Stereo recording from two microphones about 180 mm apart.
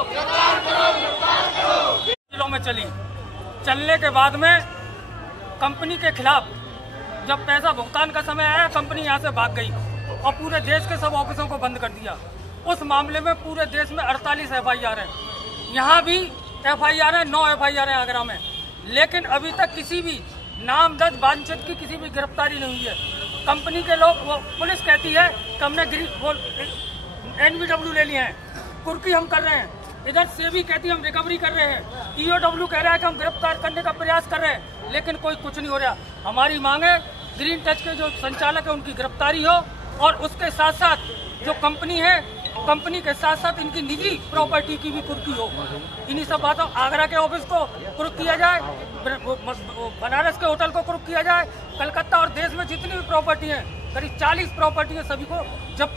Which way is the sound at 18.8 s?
10° left (ahead or behind).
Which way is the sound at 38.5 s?
20° right (ahead or behind).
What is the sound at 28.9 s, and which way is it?
A man's voice, 15° left (ahead or behind).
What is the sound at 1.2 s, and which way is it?
Battle cry, 10° left (ahead or behind).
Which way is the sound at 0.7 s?
10° right (ahead or behind).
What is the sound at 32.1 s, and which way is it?
Speech, 10° left (ahead or behind).